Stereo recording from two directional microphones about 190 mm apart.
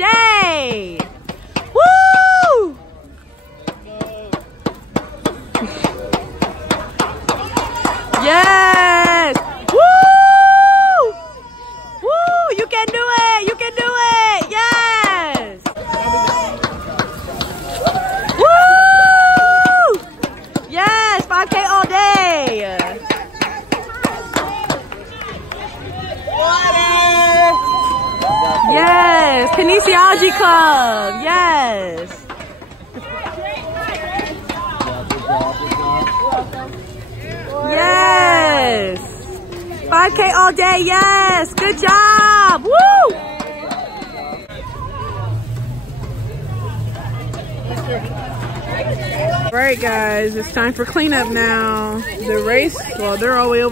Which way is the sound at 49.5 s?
10° right (ahead or behind).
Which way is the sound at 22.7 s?
55° right (ahead or behind).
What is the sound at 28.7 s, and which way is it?
Speech, 10° right (ahead or behind).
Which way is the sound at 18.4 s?
10° right (ahead or behind).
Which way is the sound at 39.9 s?
10° right (ahead or behind).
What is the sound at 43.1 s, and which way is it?
Music, 20° right (ahead or behind).